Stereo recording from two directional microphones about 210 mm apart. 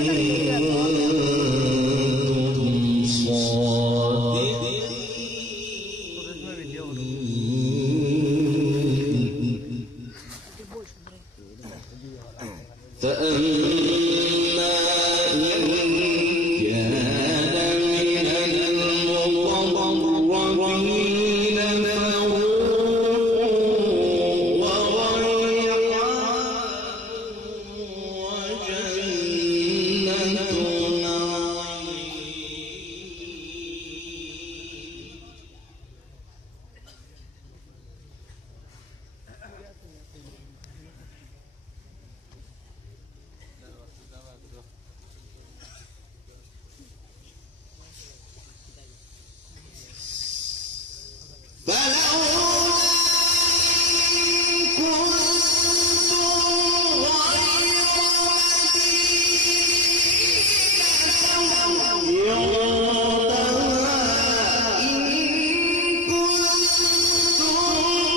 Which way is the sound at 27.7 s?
35° right (ahead or behind).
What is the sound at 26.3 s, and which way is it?
Music, 35° right (ahead or behind).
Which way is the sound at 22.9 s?
35° right (ahead or behind).